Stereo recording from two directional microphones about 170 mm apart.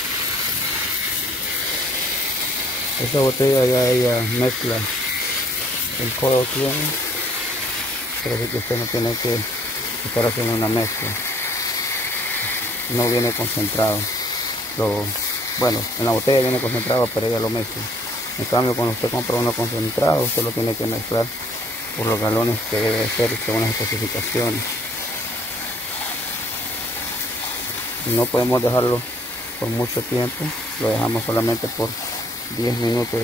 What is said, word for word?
Esa botella ya ella mezcla el coil cleaning, pero sí que usted no tiene que estar haciendo una mezcla, no viene concentrado. Lo, bueno, en la botella viene concentrado, pero ella lo mezcla. En cambio, cuando usted compra uno concentrado, usted lo tiene que mezclar por los galones que debe ser según las especificaciones. No podemos dejarlo por mucho tiempo, lo dejamos solamente por diez minutos.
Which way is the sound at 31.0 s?
15° left (ahead or behind).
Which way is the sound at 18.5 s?
20° left (ahead or behind).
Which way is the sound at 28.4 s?
15° left (ahead or behind).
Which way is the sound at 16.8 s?
15° left (ahead or behind).